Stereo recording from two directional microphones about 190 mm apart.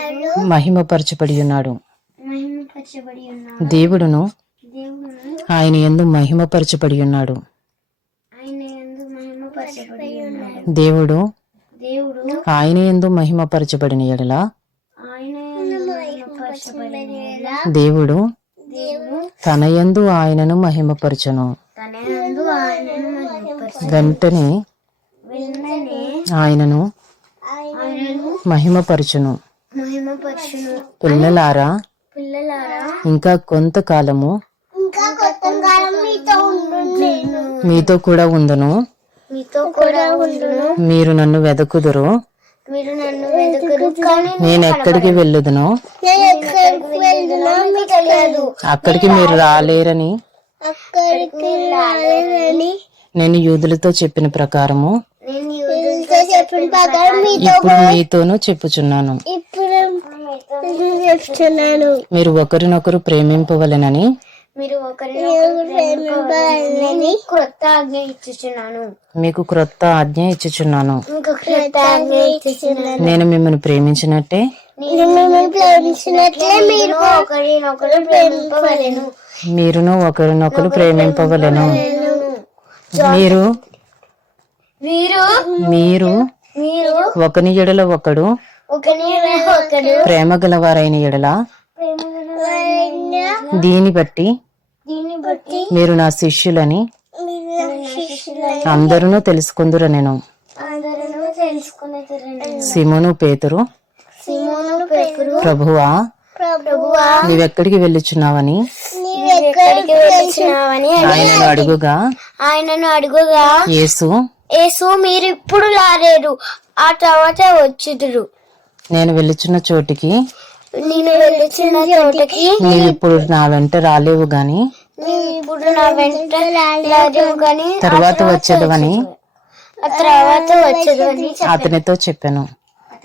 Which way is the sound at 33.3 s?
20° left (ahead or behind).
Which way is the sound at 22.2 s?
40° left (ahead or behind).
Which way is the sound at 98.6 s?
15° right (ahead or behind).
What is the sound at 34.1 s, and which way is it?
Speech, centre (ahead or behind).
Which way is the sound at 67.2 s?
20° left (ahead or behind).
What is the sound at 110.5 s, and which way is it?
A child's voice, 15° left (ahead or behind).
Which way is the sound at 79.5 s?
15° right (ahead or behind).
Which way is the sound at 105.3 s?
15° right (ahead or behind).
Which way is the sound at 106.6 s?
20° left (ahead or behind).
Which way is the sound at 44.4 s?
15° right (ahead or behind).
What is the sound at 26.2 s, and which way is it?
Speech, 15° left (ahead or behind).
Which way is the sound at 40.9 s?
5° right (ahead or behind).